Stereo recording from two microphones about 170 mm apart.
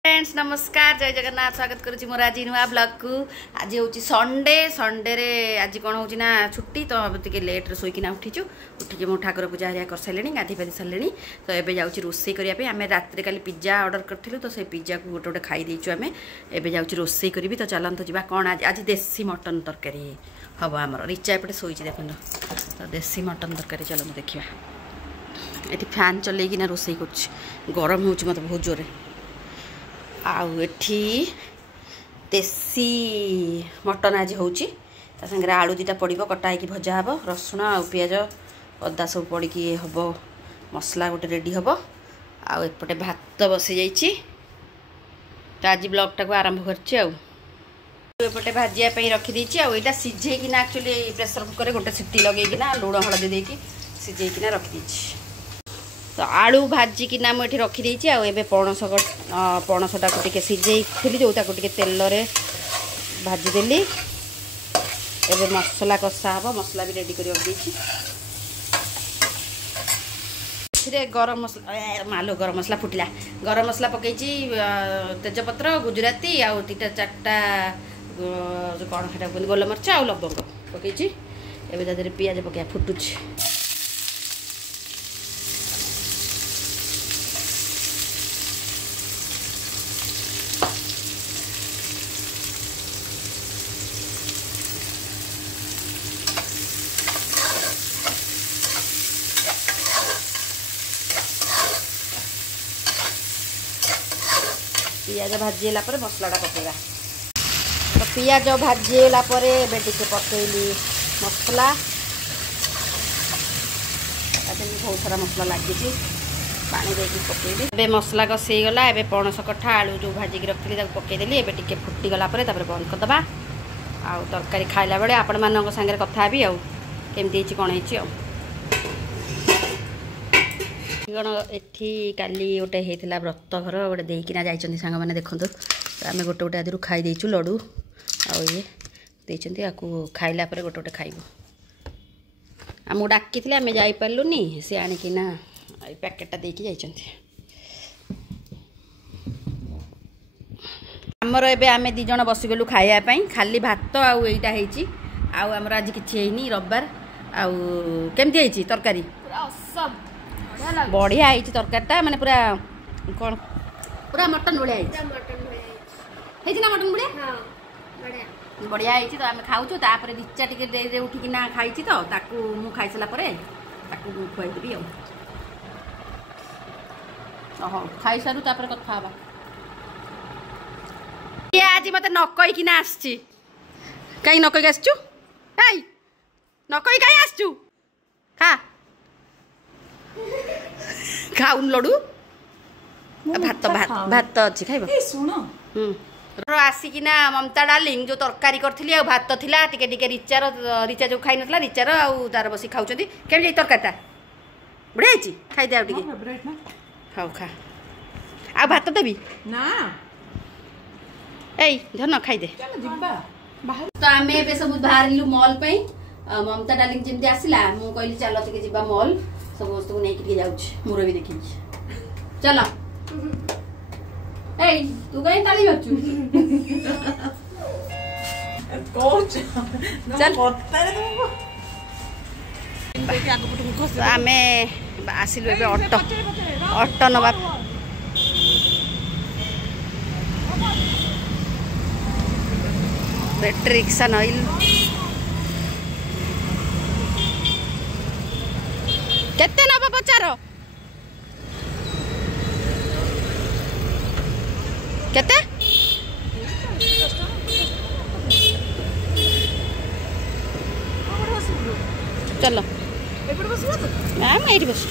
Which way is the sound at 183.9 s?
20° right (ahead or behind).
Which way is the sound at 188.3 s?
15° right (ahead or behind).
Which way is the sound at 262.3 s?
30° right (ahead or behind).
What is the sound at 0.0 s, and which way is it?
A woman's voice, 5° right (ahead or behind).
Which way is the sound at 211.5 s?
5° left (ahead or behind).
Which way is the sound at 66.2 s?
5° left (ahead or behind).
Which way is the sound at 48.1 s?
10° left (ahead or behind).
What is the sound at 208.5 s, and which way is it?
A woman's voice, centre (ahead or behind).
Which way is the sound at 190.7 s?
10° right (ahead or behind).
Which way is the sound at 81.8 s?
Centre (ahead or behind).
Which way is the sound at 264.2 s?
40° right (ahead or behind).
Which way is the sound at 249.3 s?
30° right (ahead or behind).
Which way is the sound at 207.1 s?
Centre (ahead or behind).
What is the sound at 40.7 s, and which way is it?
A woman's voice, 5° right (ahead or behind).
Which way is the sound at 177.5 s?
15° right (ahead or behind).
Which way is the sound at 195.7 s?
5° right (ahead or behind).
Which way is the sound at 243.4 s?
10° right (ahead or behind).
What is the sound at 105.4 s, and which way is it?
Speech, centre (ahead or behind).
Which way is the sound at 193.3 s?
5° right (ahead or behind).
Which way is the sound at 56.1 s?
Centre (ahead or behind).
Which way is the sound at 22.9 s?
Centre (ahead or behind).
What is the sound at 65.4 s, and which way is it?
A woman's voice, 5° right (ahead or behind).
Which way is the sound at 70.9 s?
Centre (ahead or behind).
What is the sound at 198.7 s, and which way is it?
A woman's voice, centre (ahead or behind).